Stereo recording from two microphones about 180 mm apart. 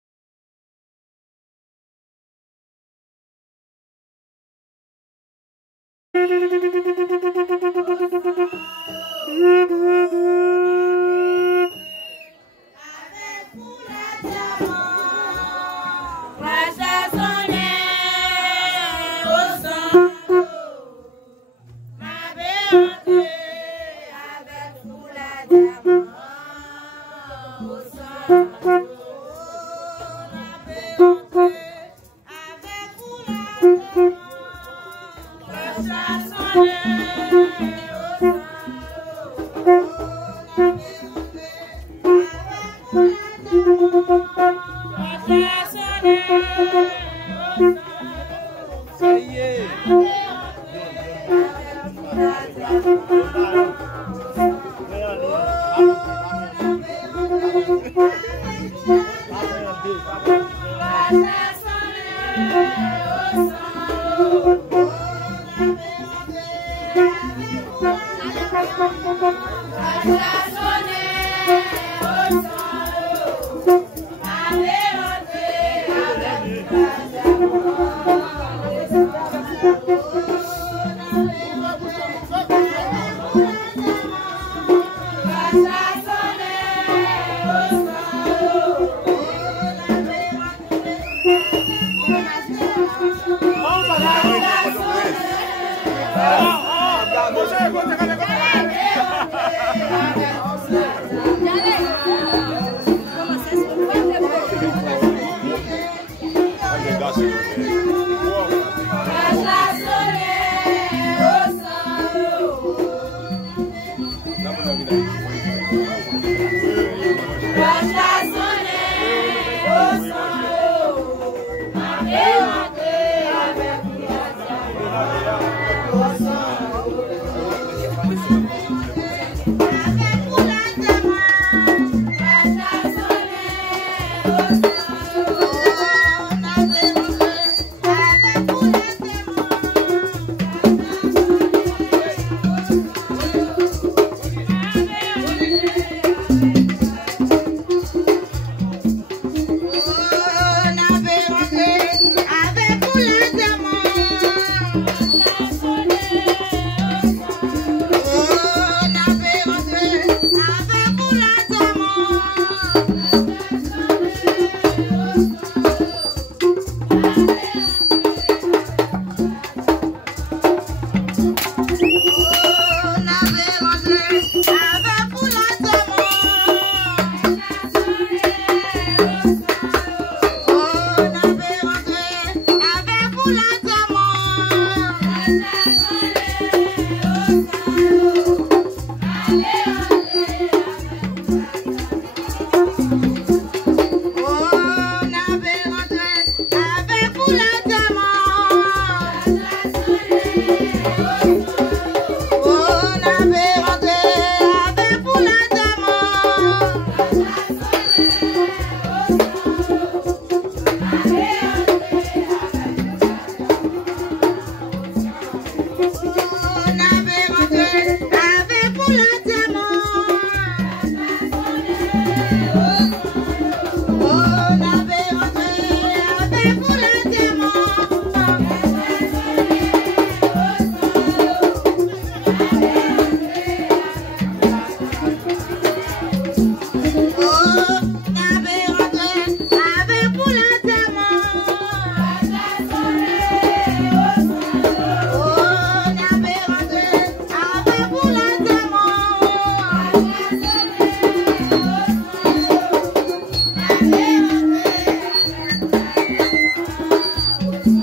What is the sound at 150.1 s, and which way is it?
Music, 55° right (ahead or behind).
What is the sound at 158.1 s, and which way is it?
Music, 50° right (ahead or behind).